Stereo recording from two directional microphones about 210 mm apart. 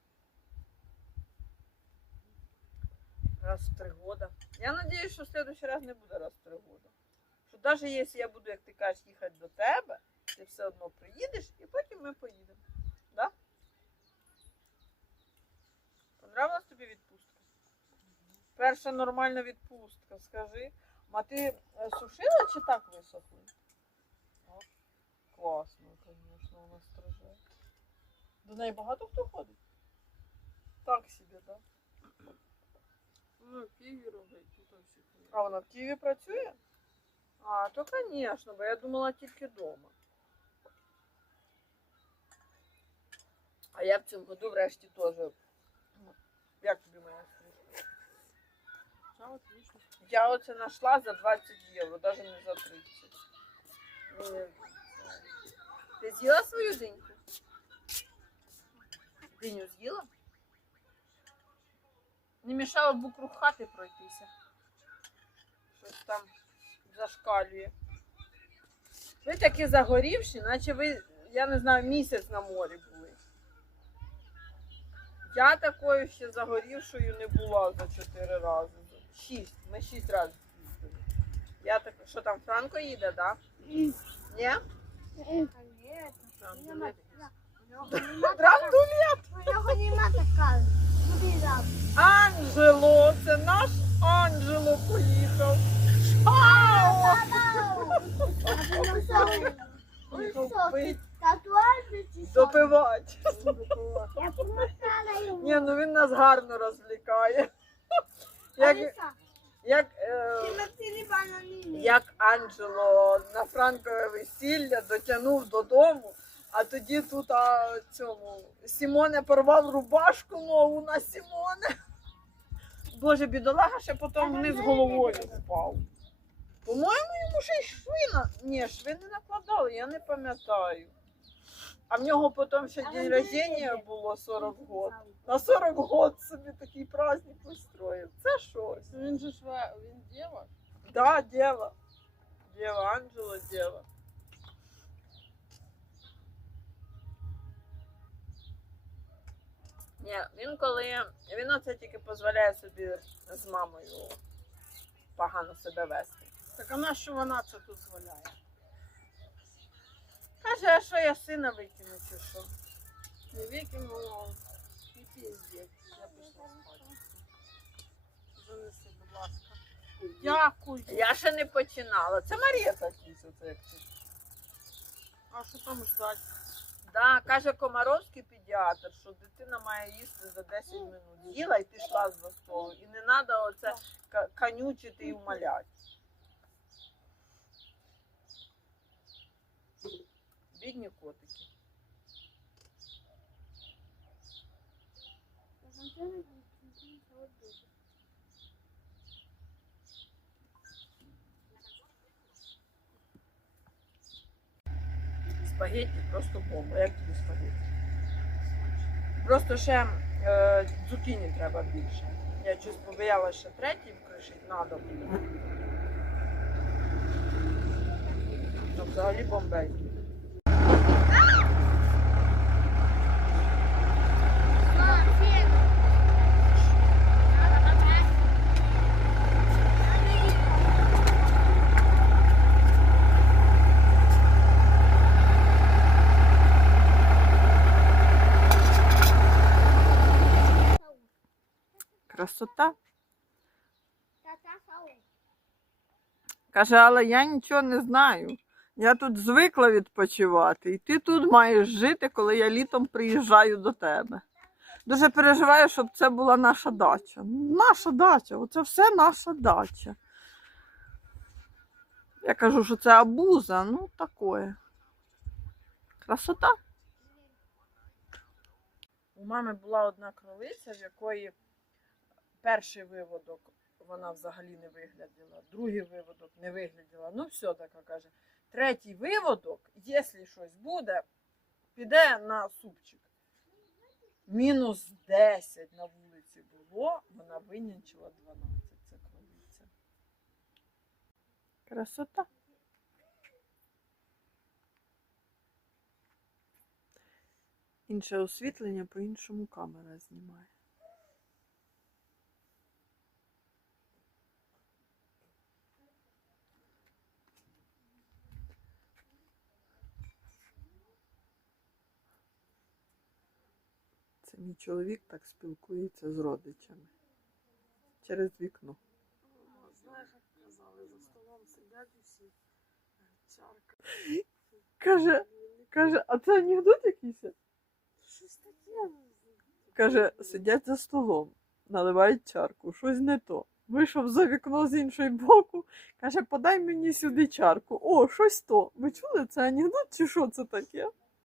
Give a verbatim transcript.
Раз в три года. Я надіюсь, що в следующий раз не буде раз в три года. Що навіть якщо я буду, як ти кажеш, їхати до тебе, ти все одно приїдеш і потім ми поїдемо. Да? Понравилась тобі відпустка? Перша нормальна відпустка, скажи. А ти сушила чи так висохли? О, класно, звісно, вона стриже. До неї багато хто ходить? Так собі, так? Да? Вона в Києві робить, тут всі ходять. А вона в Києві працює? А, то, звісно, бо я думала тільки вдома. А я в цьому году врешті теж. Як тобі моя стрижка? Я оце знайшла за двадцять євро, навіть не за тридцять. Ти з'їла свою диньку? Диню з'їла? Не мішало б вокруг хати пройтися. Щось там зашкалює. Ви такі загорівші, наче ви, я не знаю, місяць на морі були. Я такою ще загорівшою не була за чотири рази. Шість. Ми шість разів їздили. Я так, що там, Франко їде, так? Ні? Ні? Драндулет! У нього нема така. Анджело, це наш Анджело поїхав. Ау! Допивати. Ні, ну він нас гарно розвлікає. Як, як, е, як Анджело на Франкове весілля дотягнув додому, а тоді тут а, цьому Сімоне порвав рубашку нову на Сімоне. Боже, бідолага ще потім вниз головою впав. По-моєму, йому ще й шви на... Ні, шви не накладали, я не пам'ятаю. А в нього потім ще день рождення було сорок років. На сорок років собі такий праздник устроїв. Це щось. Він же ж, він дєва? Так, да, дєва. Дєва, Анджело дєва. Ні, він коли, він оце тільки дозволяє собі з мамою погано себе вести. Так а на що вона це дозволяє? Каже, а що я сина викину чи що? Не викину, і піздець. Я пішла спати. Занеси, будь ласка. Дякую. Я ще не починала. Це Марія такісь оце як тут. А що там ждать? Да, каже Комаровський педіатр, що дитина має їсти за десять минут. Їла і пішла з столу. І не треба оце конючити і умоляти. Бідні котики. Спагетті просто бомба. Як тобі спагетті? Просто ще е, цукіні треба більше. Я щось побоялася ще третій вкришити, треба буде. Це взагалі бомбезні. Красота. Каже, але я нічого не знаю. Я тут звикла відпочивати. І ти тут маєш жити, коли я літом приїжджаю до тебе. Дуже переживаю, щоб це була наша дача. Наша дача. Оце все наша дача. Я кажу, що це абуза. Ну, таке. Красота. У мами була одна кролиця, в якої перший виводок вона взагалі не вигляділа, другий виводок не вигляділа. Ну все, така каже. Третій виводок, якщо щось буде, піде на супчик. Мінус десять на вулиці було, вона винянчила дванадцять. Це кролиця. Красота. Інше освітлення, по-іншому камера знімає. Це мій чоловік так спілкується з родичами. Через вікно. Знаєш, як казали, за столом сидять усі, чарка. Каже, каже, а це анекдот якийсь? Щось таке. Каже, сидять за столом, наливають чарку, щось не то. Вийшов за вікно з іншої боку, каже, подай мені сюди чарку. О, щось то. Ви чули, це анекдот чи що це таке?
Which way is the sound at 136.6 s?
5° left (ahead or behind).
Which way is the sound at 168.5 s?
5° right (ahead or behind).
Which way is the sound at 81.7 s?
5° left (ahead or behind).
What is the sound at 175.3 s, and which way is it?
Speech, 5° right (ahead or behind).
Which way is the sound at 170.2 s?
5° right (ahead or behind).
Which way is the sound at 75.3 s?
5° left (ahead or behind).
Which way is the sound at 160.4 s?
5° left (ahead or behind).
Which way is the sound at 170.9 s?
5° left (ahead or behind).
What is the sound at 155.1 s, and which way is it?
Speech, 5° left (ahead or behind).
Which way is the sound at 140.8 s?
5° left (ahead or behind).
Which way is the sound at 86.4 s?
5° right (ahead or behind).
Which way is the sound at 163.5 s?
10° right (ahead or behind).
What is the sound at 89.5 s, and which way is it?
A woman's voice, 15° left (ahead or behind).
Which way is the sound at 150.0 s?
5° left (ahead or behind).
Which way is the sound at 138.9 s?
5° right (ahead or behind).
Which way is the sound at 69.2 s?
5° left (ahead or behind).